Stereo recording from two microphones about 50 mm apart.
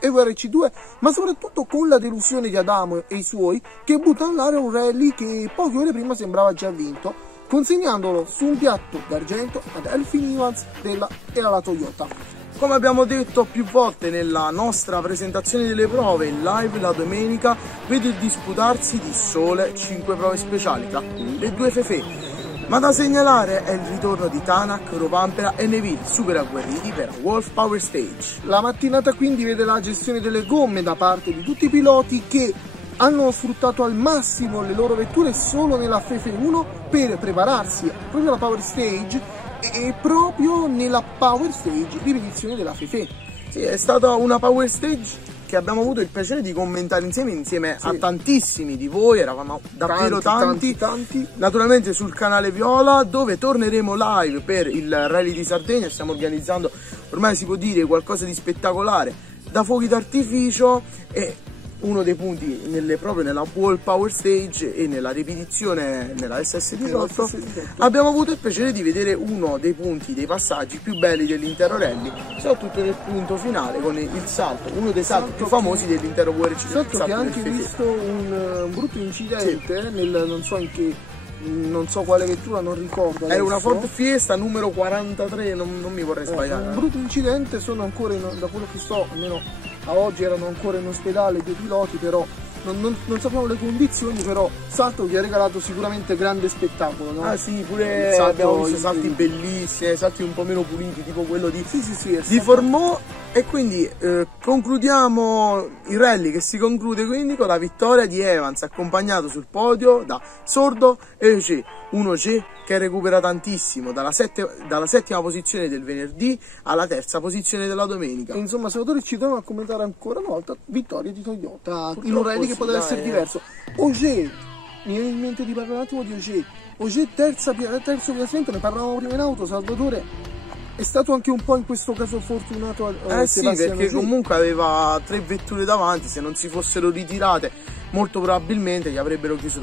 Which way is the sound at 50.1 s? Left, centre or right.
Left.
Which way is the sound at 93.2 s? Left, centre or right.
Right.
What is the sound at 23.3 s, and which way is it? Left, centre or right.
Speech, left.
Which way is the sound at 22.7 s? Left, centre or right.
Left.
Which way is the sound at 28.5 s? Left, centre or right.
Right.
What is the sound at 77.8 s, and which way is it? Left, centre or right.
Speech, centre.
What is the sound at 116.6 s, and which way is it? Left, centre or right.
Speech, left.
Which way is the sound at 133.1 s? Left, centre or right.
Left.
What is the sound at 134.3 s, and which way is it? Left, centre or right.
Speech, left.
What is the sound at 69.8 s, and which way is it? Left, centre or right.
Speech, left.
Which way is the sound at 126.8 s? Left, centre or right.
Right.